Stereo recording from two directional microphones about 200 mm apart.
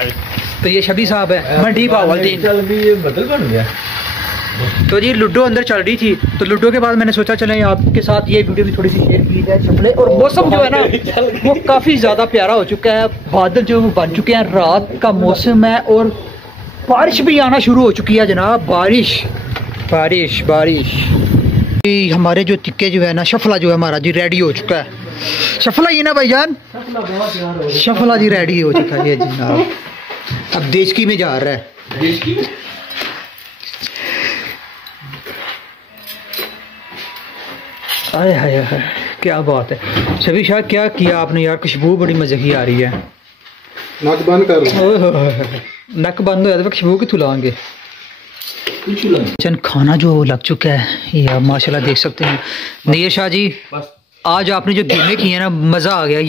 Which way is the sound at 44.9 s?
30° left (ahead or behind).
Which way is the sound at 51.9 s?
Centre (ahead or behind).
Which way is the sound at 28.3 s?
5° left (ahead or behind).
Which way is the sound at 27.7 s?
35° right (ahead or behind).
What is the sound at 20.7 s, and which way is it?
Speech, 30° left (ahead or behind).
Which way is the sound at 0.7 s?
10° left (ahead or behind).